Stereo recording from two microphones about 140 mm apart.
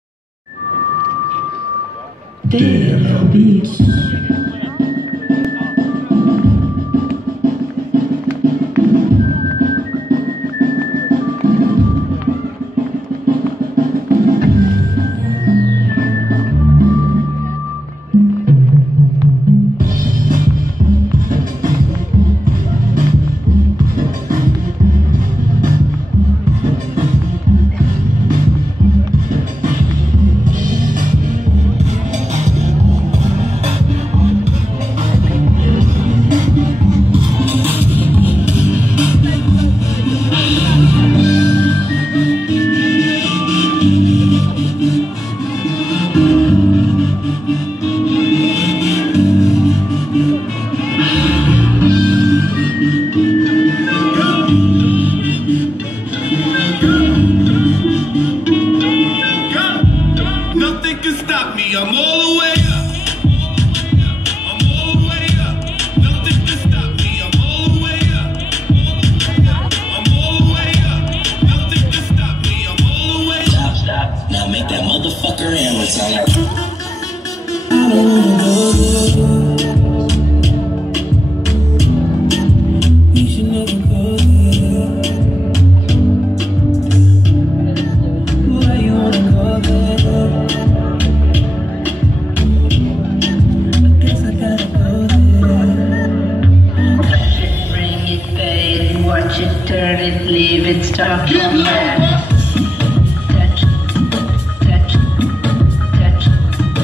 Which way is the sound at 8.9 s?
85° right.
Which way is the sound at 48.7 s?
25° left (ahead or behind).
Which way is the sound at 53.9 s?
Centre (ahead or behind).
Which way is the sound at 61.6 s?
5° right (ahead or behind).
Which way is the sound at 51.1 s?
10° right (ahead or behind).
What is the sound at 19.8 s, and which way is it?
Music, 75° right (ahead or behind).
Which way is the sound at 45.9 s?
Centre (ahead or behind).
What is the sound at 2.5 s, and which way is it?
Music, 75° right (ahead or behind).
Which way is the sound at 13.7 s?
90° right.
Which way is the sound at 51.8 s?
20° right (ahead or behind).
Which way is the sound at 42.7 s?
5° right (ahead or behind).